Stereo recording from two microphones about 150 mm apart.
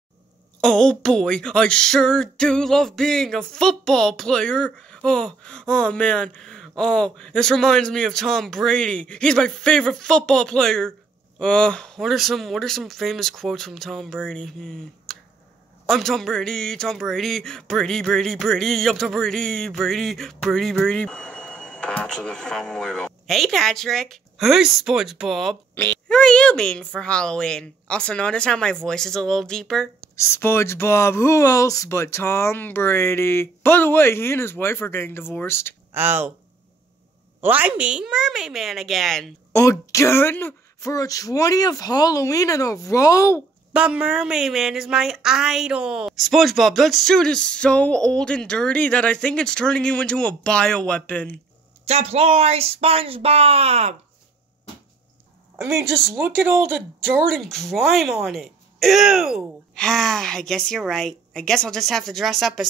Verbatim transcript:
Oh boy, I sure do love being a football player. Oh, oh man. Oh, this reminds me of Tom Brady. He's my favorite football player. Uh, what are some what are some famous quotes from Tom Brady? Hmm. I'm Tom Brady, Tom Brady, Brady, Brady, Brady, I'm Tom Brady, Brady, Brady, Brady. Patrick the Fumbler. Hey, Patrick. Hey, SpongeBob. Who are you being for Halloween? Also, notice how my voice is a little deeper? SpongeBob, who else but Tom Brady? By the way, he and his wife are getting divorced. Oh. Well, I'm being Mermaid Man again. Again? For a twentieth Halloween in a row? But Mermaid Man is my idol. SpongeBob, that suit is so old and dirty that I think it's turning you into a bioweapon. Deploy SpongeBob! I mean, just look at all the dirt and grime on it. Ew! Ah, I guess you're right. I guess I'll just have to dress up as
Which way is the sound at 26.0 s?
5° left (ahead or behind).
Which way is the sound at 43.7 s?
5° right (ahead or behind).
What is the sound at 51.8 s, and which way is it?
Speech, 45° right (ahead or behind).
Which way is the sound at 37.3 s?
10° right (ahead or behind).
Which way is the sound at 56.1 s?
10° right (ahead or behind).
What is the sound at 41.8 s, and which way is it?
A woman's voice, 25° left (ahead or behind).